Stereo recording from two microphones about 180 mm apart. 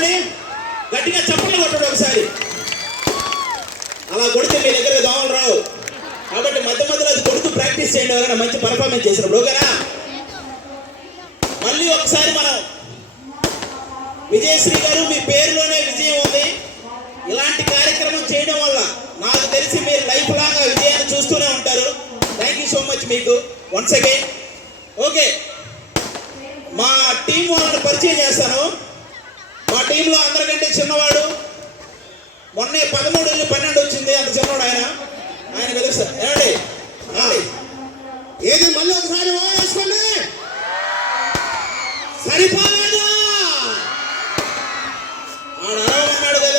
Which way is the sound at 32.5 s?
15° left (ahead or behind).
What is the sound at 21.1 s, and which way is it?
Music, 15° left (ahead or behind).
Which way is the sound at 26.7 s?
15° left (ahead or behind).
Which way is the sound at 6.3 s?
10° left (ahead or behind).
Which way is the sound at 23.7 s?
15° left (ahead or behind).